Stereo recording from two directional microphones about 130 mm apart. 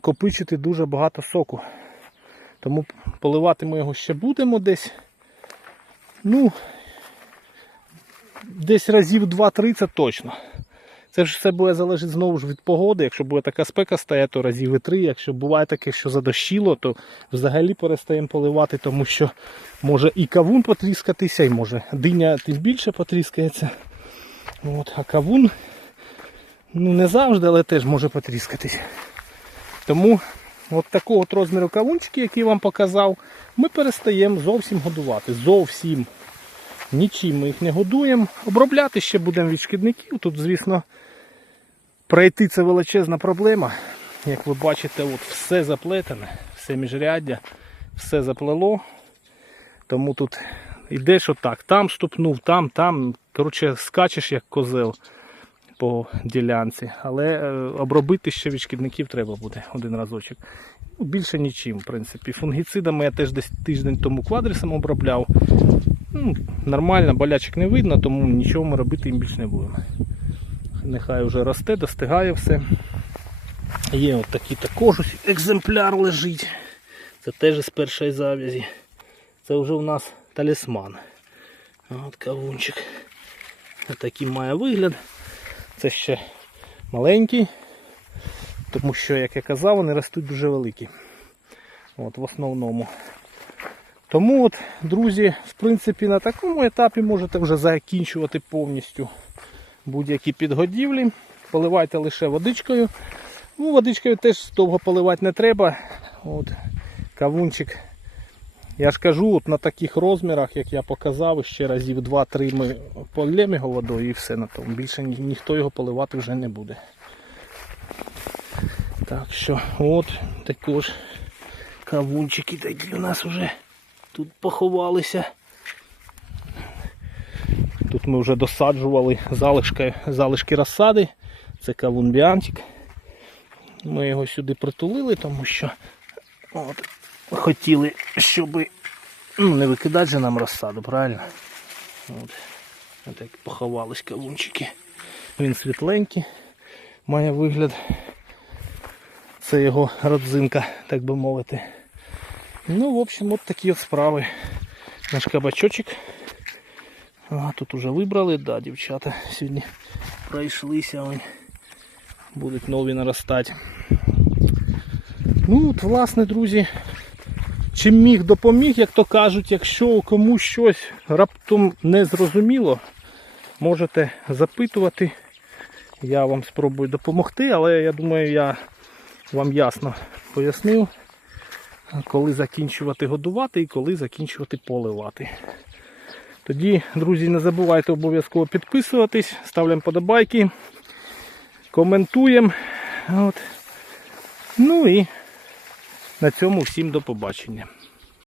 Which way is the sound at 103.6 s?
30° right (ahead or behind).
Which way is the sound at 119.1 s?
50° right (ahead or behind).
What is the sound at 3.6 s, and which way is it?
Speech, 40° right (ahead or behind).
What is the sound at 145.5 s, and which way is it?
Speech, 10° right (ahead or behind).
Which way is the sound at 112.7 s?
45° right (ahead or behind).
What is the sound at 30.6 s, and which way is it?
Speech, 25° right (ahead or behind).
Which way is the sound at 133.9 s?
35° right (ahead or behind).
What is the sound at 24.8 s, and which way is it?
Speech, 45° right (ahead or behind).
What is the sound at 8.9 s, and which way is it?
Speech, 25° right (ahead or behind).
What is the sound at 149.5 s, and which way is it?
Speech, 35° right (ahead or behind).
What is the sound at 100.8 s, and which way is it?
Speech, 20° right (ahead or behind).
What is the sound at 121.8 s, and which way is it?
Speech, 15° right (ahead or behind).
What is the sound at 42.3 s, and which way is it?
Speech, 20° right (ahead or behind).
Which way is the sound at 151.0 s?
20° left (ahead or behind).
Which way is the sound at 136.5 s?
25° right (ahead or behind).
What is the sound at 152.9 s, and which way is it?
Speech, 25° right (ahead or behind).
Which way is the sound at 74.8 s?
25° right (ahead or behind).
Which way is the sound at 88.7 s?
30° right (ahead or behind).